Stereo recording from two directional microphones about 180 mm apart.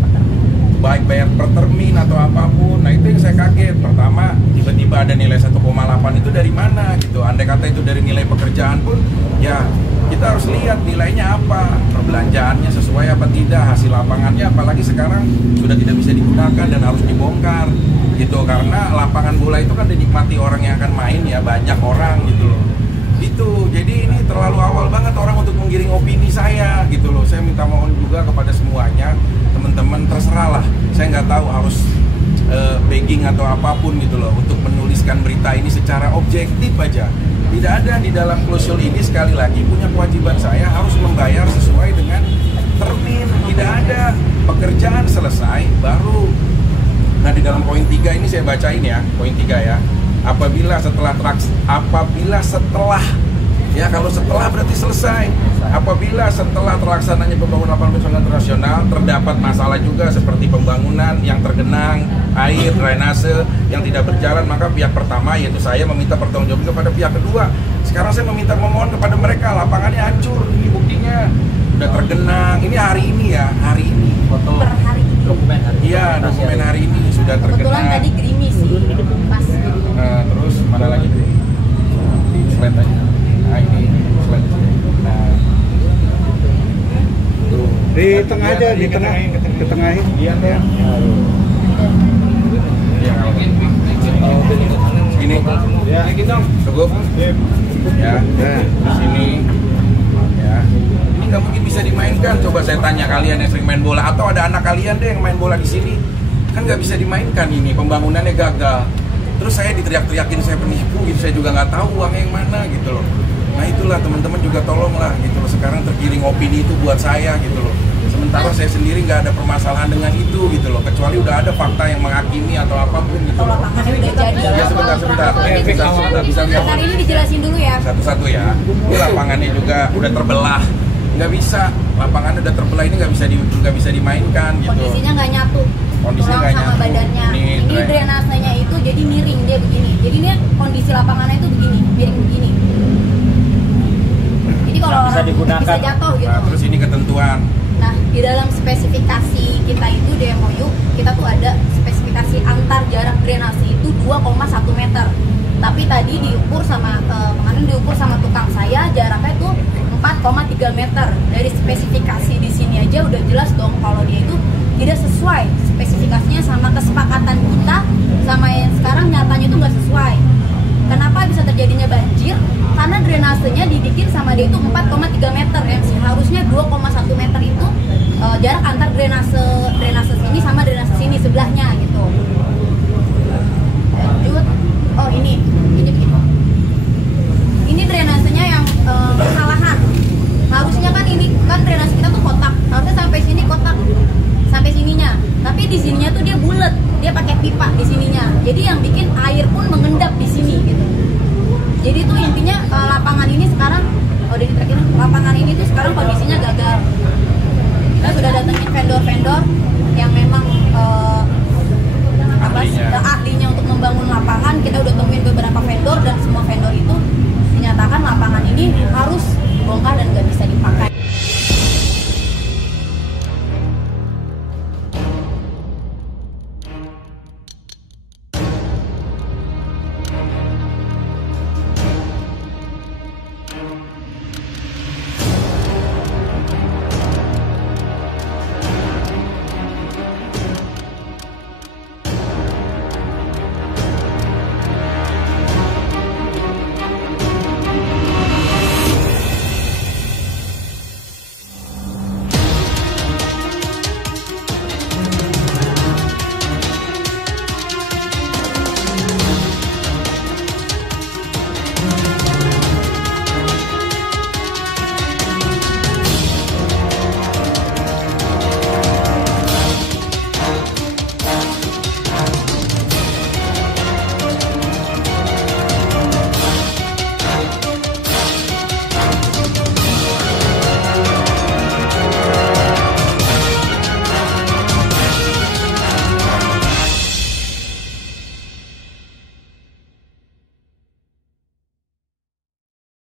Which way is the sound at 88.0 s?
55° left (ahead or behind).